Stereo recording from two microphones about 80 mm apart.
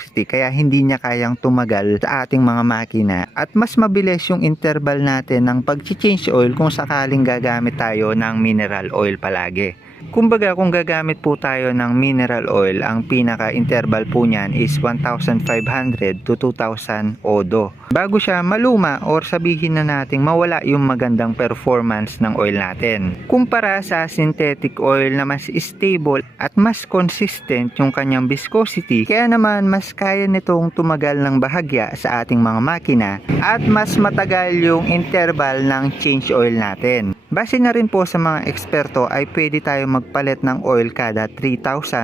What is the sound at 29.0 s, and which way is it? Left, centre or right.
Speech, left.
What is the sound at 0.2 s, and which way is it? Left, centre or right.
Speech, left.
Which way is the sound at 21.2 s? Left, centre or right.
Left.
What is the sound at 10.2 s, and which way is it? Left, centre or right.
Speech, left.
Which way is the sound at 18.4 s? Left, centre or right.
Left.